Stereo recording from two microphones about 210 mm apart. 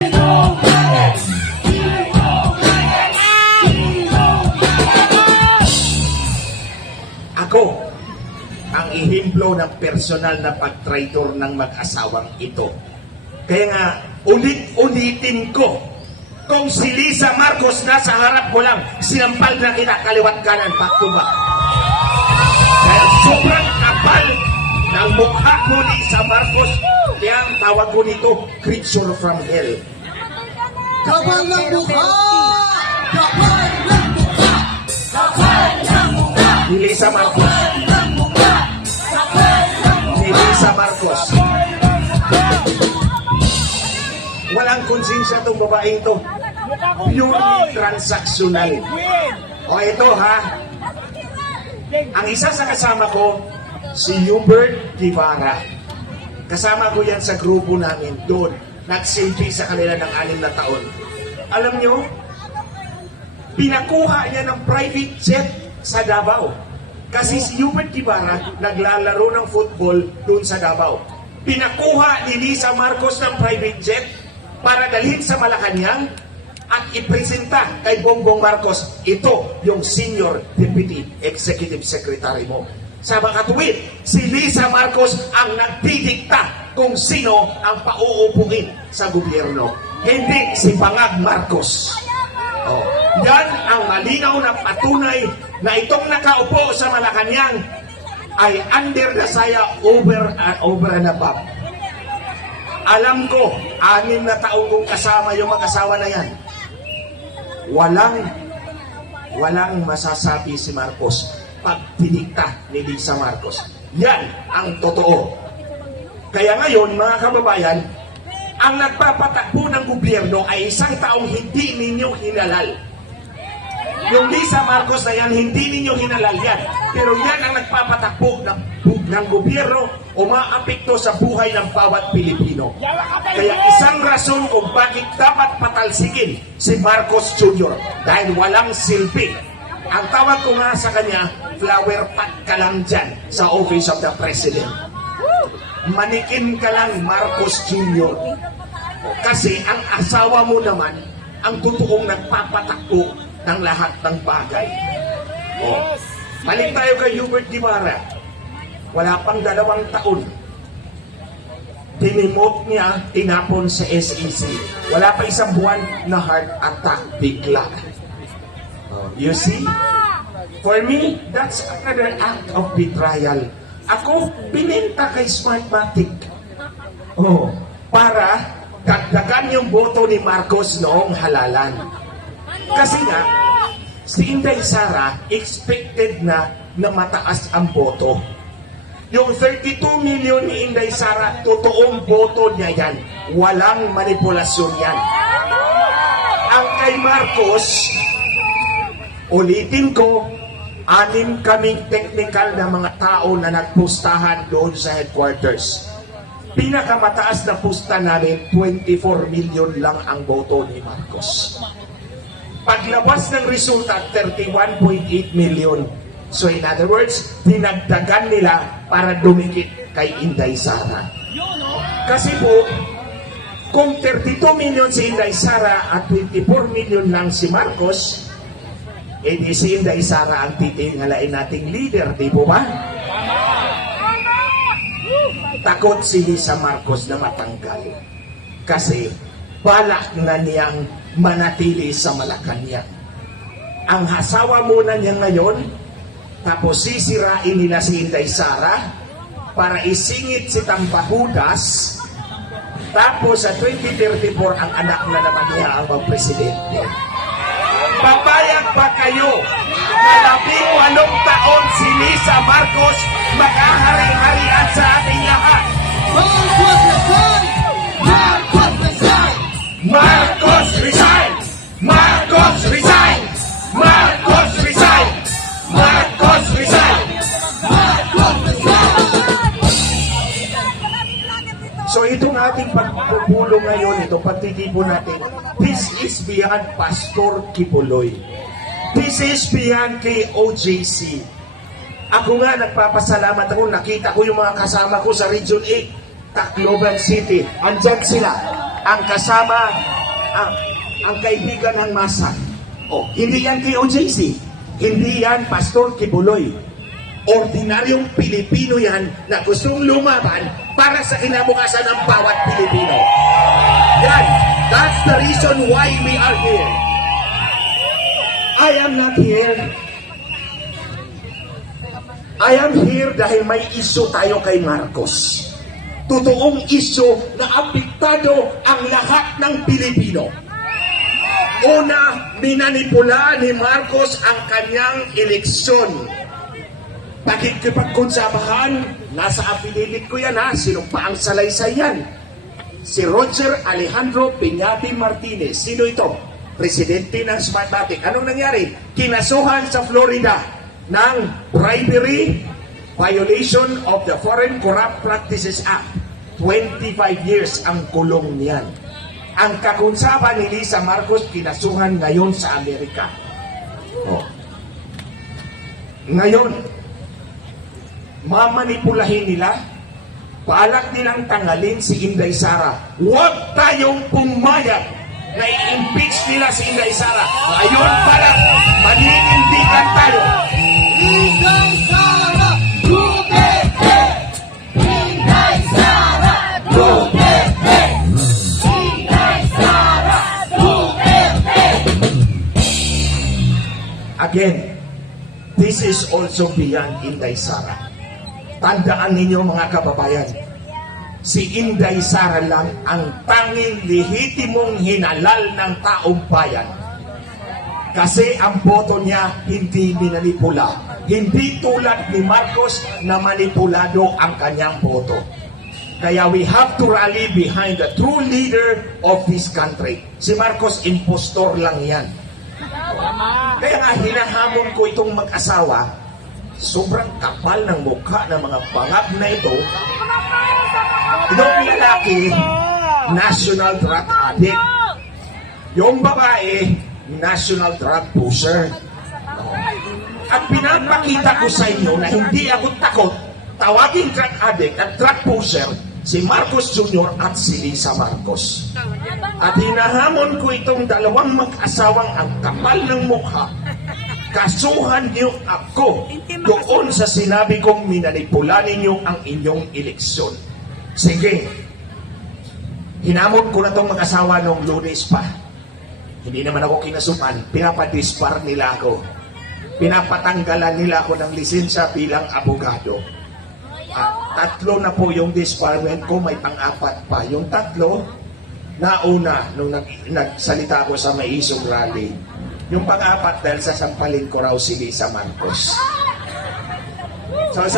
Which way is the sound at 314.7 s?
55° left (ahead or behind).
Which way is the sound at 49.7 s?
60° right (ahead or behind).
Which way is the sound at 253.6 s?
60° right (ahead or behind).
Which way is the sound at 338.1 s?
35° left (ahead or behind).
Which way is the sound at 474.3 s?
60° right (ahead or behind).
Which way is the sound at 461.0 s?
60° right (ahead or behind).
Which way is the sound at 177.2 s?
55° right (ahead or behind).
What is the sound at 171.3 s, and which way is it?
A man's voice, 60° right (ahead or behind).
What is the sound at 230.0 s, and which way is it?
A man's voice, 60° right (ahead or behind).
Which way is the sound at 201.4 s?
60° right (ahead or behind).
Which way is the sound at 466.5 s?
60° right (ahead or behind).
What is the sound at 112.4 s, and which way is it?
Speech, 60° right (ahead or behind).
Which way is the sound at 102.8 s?
60° right (ahead or behind).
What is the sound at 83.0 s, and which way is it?
A man's voice, 60° right (ahead or behind).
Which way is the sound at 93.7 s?
60° right (ahead or behind).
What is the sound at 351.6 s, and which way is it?
A man's voice, 60° right (ahead or behind).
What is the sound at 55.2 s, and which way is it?
A man's voice, 60° right (ahead or behind).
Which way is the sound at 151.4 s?
60° right (ahead or behind).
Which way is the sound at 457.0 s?
60° right (ahead or behind).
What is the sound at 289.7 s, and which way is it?
A man's voice, 60° right (ahead or behind).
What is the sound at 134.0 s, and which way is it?
Speech, 60° right (ahead or behind).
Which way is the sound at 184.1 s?
60° right (ahead or behind).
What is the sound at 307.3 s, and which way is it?
A man's voice, 45° left (ahead or behind).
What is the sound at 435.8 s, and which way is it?
A man's voice, 60° right (ahead or behind).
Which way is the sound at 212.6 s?
60° right (ahead or behind).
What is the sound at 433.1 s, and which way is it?
A man's voice, 60° right (ahead or behind).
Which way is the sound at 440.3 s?
60° right (ahead or behind).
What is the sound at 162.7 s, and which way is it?
A man's voice, 60° right (ahead or behind).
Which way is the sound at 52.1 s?
60° right (ahead or behind).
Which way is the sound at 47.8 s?
60° right (ahead or behind).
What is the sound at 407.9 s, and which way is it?
A man's voice, 60° right (ahead or behind).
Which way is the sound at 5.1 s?
25° right (ahead or behind).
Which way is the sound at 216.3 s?
60° right (ahead or behind).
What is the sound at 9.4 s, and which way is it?
Speech, 60° right (ahead or behind).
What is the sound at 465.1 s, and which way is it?
A man's voice, 60° right (ahead or behind).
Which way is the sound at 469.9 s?
60° right (ahead or behind).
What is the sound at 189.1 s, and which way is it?
Speech, 60° right (ahead or behind).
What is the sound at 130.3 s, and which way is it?
Speech, 60° right (ahead or behind).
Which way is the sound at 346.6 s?
45° right (ahead or behind).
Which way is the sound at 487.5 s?
60° right (ahead or behind).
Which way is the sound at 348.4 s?
50° right (ahead or behind).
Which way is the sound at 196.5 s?
60° right (ahead or behind).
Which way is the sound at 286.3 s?
60° right (ahead or behind).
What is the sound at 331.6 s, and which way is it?
A man's voice, 55° left (ahead or behind).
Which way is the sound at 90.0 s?
60° right (ahead or behind).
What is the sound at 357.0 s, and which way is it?
A man's voice, 60° right (ahead or behind).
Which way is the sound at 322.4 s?
20° left (ahead or behind).